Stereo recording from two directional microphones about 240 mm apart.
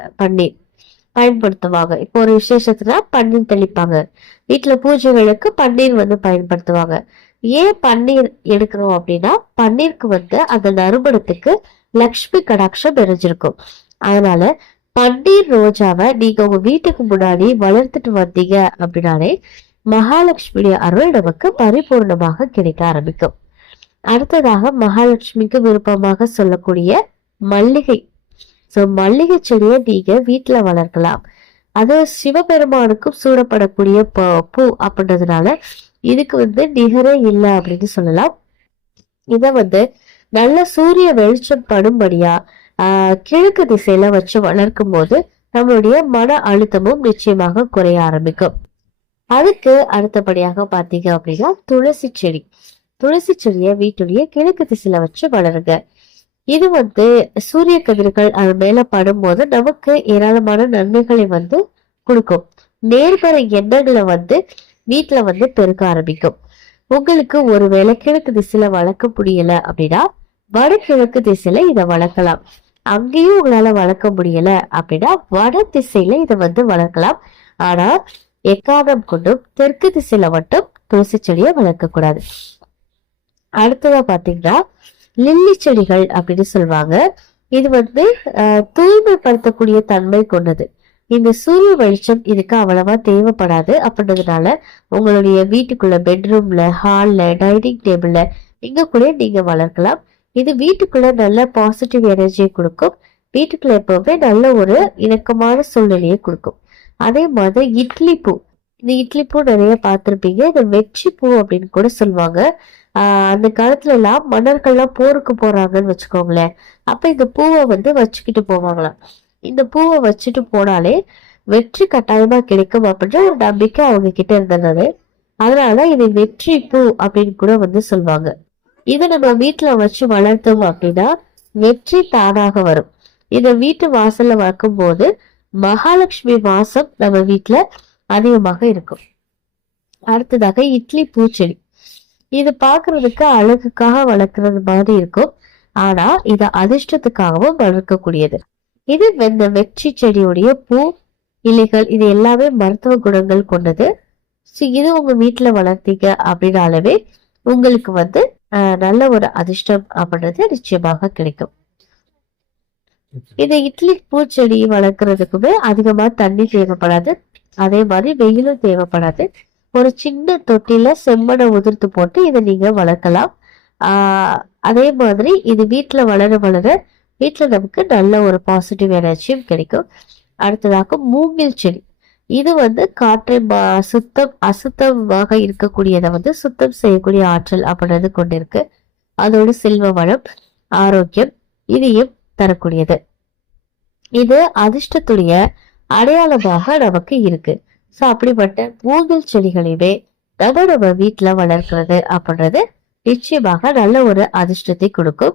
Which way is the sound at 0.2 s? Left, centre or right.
Left.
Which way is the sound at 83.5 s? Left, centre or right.
Left.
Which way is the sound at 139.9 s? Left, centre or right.
Left.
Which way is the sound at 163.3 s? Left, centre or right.
Left.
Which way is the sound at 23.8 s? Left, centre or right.
Left.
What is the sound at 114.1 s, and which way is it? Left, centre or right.
Speech, left.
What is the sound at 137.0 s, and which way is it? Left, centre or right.
A woman's voice, left.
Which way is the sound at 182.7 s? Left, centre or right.
Left.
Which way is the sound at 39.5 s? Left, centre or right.
Left.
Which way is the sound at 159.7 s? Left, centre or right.
Left.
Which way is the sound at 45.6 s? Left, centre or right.
Left.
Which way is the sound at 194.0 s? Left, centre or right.
Left.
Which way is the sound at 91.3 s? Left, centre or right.
Left.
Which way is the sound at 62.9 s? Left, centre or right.
Left.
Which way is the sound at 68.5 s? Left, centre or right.
Left.